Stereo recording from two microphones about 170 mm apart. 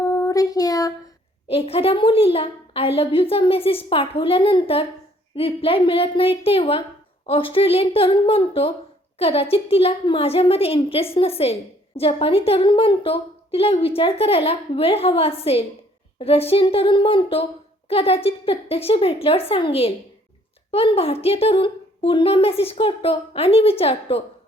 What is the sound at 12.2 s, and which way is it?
A woman's voice, 35° left (ahead or behind).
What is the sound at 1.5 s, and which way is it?
A woman's voice, 35° left (ahead or behind).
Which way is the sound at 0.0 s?
15° left (ahead or behind).